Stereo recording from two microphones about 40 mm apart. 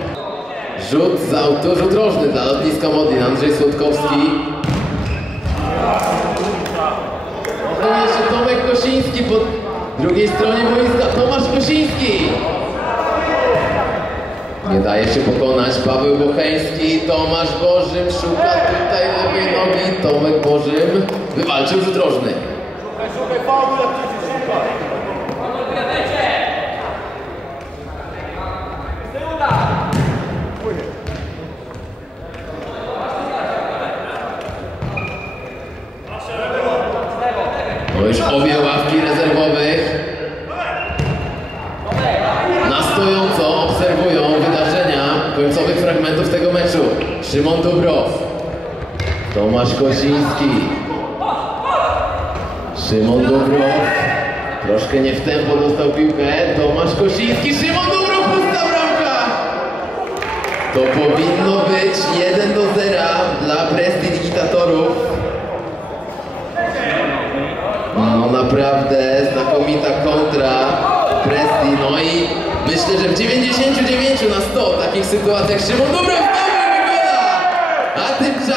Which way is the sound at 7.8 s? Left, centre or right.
Centre.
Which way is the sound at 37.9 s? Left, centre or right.
Centre.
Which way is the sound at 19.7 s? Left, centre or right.
Centre.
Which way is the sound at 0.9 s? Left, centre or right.
Centre.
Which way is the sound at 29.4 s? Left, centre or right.
Centre.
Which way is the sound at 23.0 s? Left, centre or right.
Right.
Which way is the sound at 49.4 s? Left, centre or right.
Centre.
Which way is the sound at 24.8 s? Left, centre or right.
Centre.